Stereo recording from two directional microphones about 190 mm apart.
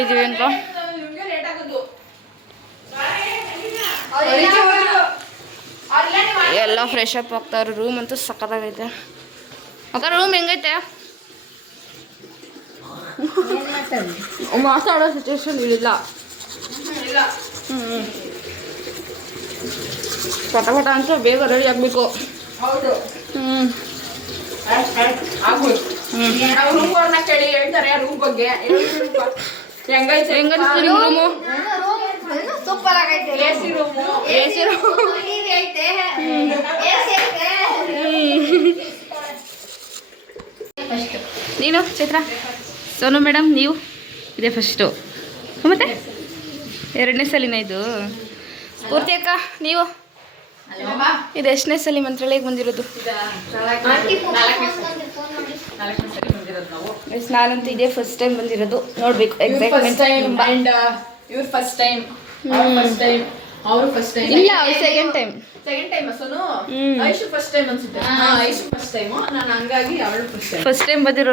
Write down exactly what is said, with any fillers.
ಇದೀವೇನ್ಪ ಎಲ್ಲ fresh up ಆಗ್ತಾವ್ರು. Room ಅಂತೂ ಸಕ್ಕತ್ತಾಗೈತೆ. ಅಕ್ಕ ರೂಮ್ ಹೆಂಗೈತೆ? ಮಾತಾಡೋ ಸಿಚುವೇಶನ್ ಇಲ್ಲ. ಹ್ಞೂ ಪಟ ಪಟ ಅಂತ ಬೇಗ ರೆಡಿ ಆಗಬೇಕು. ಹೌದು. ಹ್ಞೂ ಕೇಳಿ ಹೇಳ್ತಾರೆ ರೂಮ್ ಬಗ್ಗೆ. ಹೆಂಗೈತೆ? ಹೆಂಗನ್ಸ್ತು ನಿಮ್ಮ ರೂಮು? ಸೂಪರ್ ಆಗೈತೆ. A C room, A C room ಐತೆ, ಎ ಸಿ ಐತೆ. ನೀನು ಚೈತ್ರ? ಸೋನು ಮೇಡಮ್ ನೀವು? ಇದೆ ಫಸ್ಟು. ಮತ್ತೆ ಎರಡನೇ ಸಲಿನ ಇದು? ಪೂರ್ತಿ ಅಕ್ಕ ನೀವು? ಇದು ಎಷ್ಟನೇ ಸಲಿ ಮಂತ್ರಾಲಯಕ್ಕೆ ಬಂದಿರೋದು? ನಾನಂತೂ ಇದೇ ಫಸ್ಟ್ ಟೈಮ್ ಬಂದಿರೋದು. ನೋಡ್ಬೇಕು ಎಕ್ಸೈಟ್ಮೆಂಟ್. ಇವ್ರು ಫಸ್ಟ್ ಟೈಮ್, ಫಸ್ಟ್ ಟೈಮ್ ಅವರು ಫಸ್ಟ್ ಟೈಮ್. ಇಲ್ಲ second time. Second time Sonu. Aishu first time ಅನ್ಸುತ್ತೆ. Aishu first time. ನಾನು ಹಂಗಾಗಿ ಅವಳು ಫಸ್ಟ್ ಟೈಮ್ ಫಸ್ಟ್ ಟೈಮ್ ಬಂದಿರೋ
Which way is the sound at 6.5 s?
Centre (ahead or behind).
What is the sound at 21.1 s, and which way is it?
Speech, 30° right (ahead or behind).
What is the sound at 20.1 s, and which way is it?
Water, 15° right (ahead or behind).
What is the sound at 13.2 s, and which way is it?
Chuckle, 15° right (ahead or behind).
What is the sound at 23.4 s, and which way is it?
Speech, 20° right (ahead or behind).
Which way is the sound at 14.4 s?
20° right (ahead or behind).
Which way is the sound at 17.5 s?
15° right (ahead or behind).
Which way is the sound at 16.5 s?
25° right (ahead or behind).